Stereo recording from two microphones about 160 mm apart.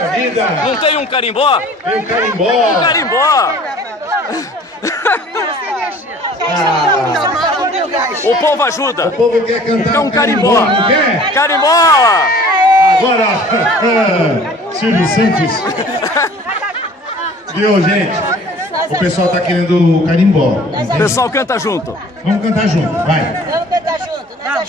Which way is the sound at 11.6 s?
20° left (ahead or behind).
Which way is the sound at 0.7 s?
35° left (ahead or behind).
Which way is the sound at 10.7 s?
30° right (ahead or behind).